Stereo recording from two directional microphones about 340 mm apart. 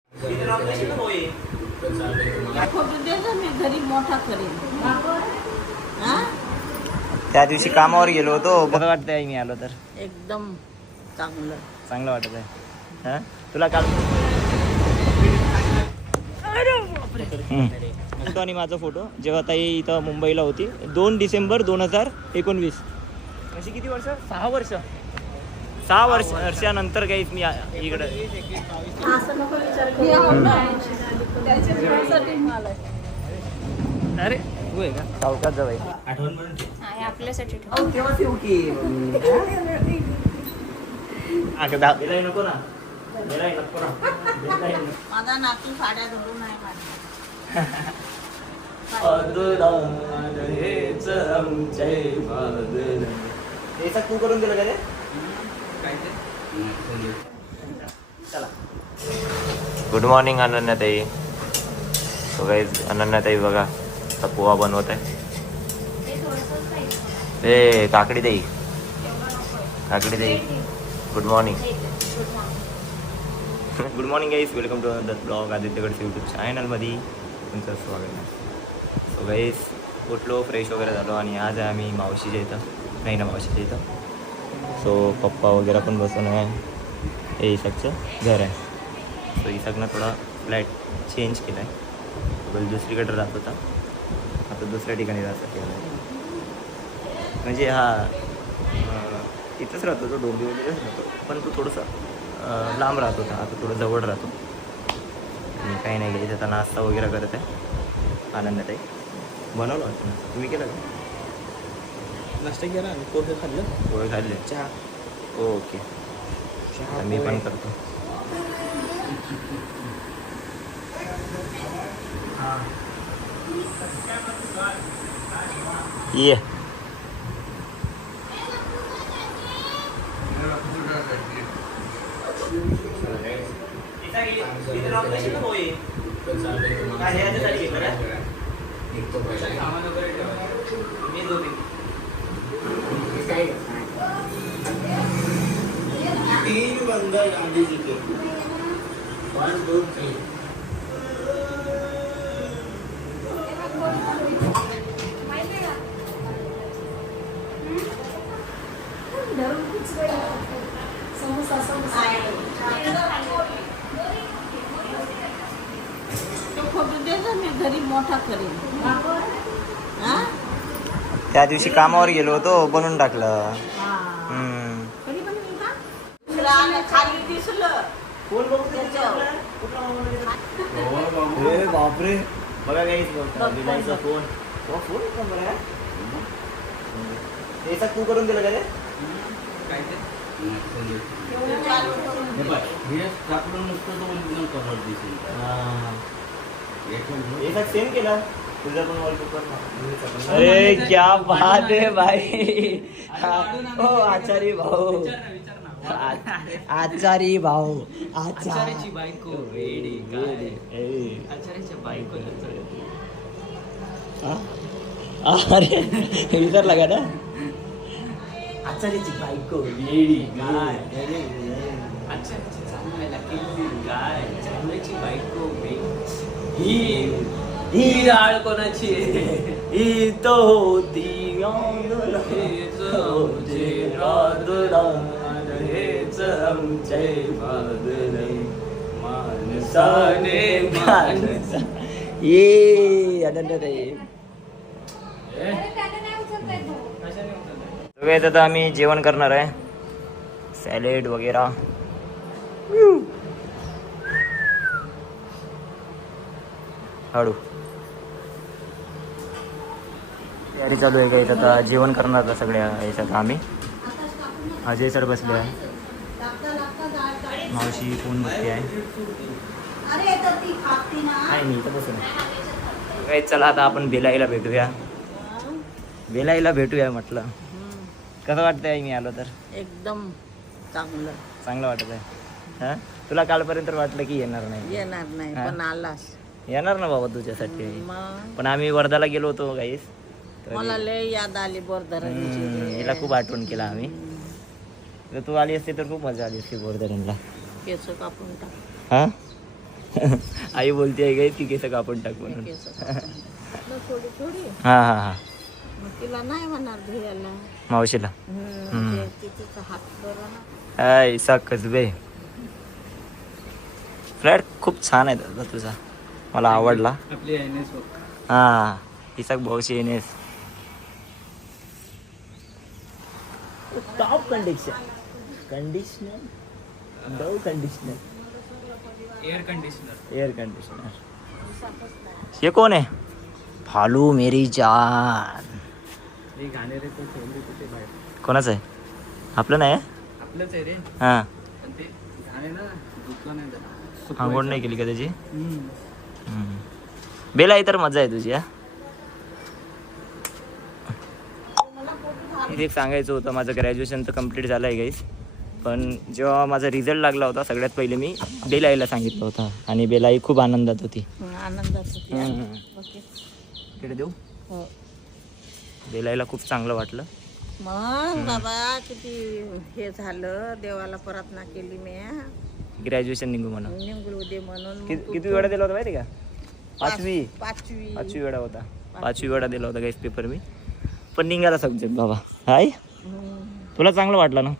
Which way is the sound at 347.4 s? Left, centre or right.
Centre.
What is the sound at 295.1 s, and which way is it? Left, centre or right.
Speech, centre.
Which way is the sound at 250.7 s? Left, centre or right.
Centre.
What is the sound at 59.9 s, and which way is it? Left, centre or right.
Cutlery, centre.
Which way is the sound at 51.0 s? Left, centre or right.
Centre.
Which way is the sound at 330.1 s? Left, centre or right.
Centre.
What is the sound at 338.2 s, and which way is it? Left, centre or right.
Speech, centre.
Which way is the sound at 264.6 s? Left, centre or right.
Centre.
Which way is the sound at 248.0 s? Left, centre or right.
Centre.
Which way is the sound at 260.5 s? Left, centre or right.
Centre.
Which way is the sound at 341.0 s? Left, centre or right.
Centre.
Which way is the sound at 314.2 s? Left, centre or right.
Centre.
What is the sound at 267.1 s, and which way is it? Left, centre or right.
A woman's voice, centre.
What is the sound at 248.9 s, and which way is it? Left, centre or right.
Speech, centre.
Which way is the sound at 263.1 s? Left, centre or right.
Centre.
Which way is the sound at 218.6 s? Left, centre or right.
Centre.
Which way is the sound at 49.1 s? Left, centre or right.
Centre.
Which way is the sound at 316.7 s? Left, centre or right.
Centre.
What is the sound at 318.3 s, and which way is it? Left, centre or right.
Speech, centre.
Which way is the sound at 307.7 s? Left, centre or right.
Centre.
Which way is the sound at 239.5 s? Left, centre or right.
Centre.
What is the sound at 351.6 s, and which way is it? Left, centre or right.
Hiccup, centre.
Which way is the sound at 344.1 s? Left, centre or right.
Centre.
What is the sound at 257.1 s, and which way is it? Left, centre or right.
Speech, centre.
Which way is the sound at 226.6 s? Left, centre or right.
Centre.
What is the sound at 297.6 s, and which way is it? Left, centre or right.
Speech, centre.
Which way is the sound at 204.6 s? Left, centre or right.
Centre.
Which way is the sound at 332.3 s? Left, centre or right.
Centre.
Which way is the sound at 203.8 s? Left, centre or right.
Centre.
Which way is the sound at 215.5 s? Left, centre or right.
Centre.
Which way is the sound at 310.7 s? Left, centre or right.
Centre.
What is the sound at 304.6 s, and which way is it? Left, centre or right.
Speech, centre.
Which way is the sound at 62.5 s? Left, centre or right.
Centre.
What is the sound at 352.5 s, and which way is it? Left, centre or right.
A man's voice, centre.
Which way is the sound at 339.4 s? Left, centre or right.
Centre.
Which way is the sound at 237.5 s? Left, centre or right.
Centre.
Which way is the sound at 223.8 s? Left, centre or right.
Centre.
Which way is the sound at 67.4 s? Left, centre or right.
Centre.